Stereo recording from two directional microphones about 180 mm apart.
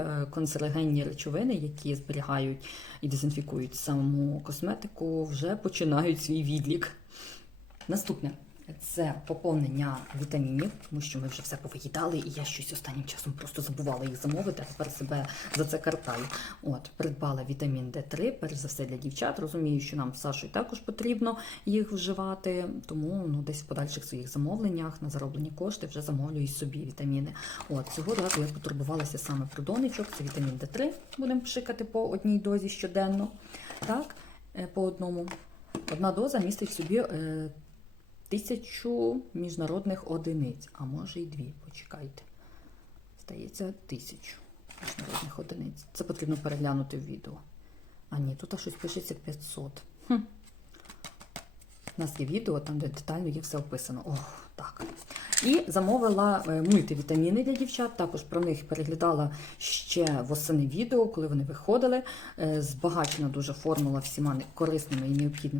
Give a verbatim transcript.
канцерогенні речовини, які зберігають і дезінфікують саму косметику, вже починають свій відлік. Наступне – це поповнення вітамінів, тому що ми вже все повиїдали, і я щось останнім часом просто забувала їх замовити, а тепер себе за це картаю. От, придбала вітамін Д три, перш за все для дівчат. Розумію, що нам з Сашою також потрібно їх вживати, тому ну, десь в подальших своїх замовленнях на зароблені кошти вже замовлюю собі вітаміни. От, цього разу я потурбувалася саме про донечок, це вітамін Д три, будемо пшикати по одній дозі щоденно, так, по одному. Одна доза містить в собі е, тисячу міжнародних одиниць, а може й дві, почекайте. Здається, тисячу міжнародних одиниць. Це потрібно переглянути в відео. А ні, тут щось пишеться п'ятсот. Хм. У нас є відео, там де детально є все описано. Ох, так. І замовила мультивітаміни для дівчат, також про них переглядала ще восени відео, коли вони виходили. Збагачена дуже формула всіма корисними і необхідними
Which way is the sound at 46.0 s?
20° right (ahead or behind).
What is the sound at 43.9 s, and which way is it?
Speech, 15° right (ahead or behind).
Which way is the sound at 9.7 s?
15° right (ahead or behind).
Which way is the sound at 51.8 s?
15° right (ahead or behind).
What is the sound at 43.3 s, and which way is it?
Speech, 15° right (ahead or behind).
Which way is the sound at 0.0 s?
20° right (ahead or behind).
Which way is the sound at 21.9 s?
20° right (ahead or behind).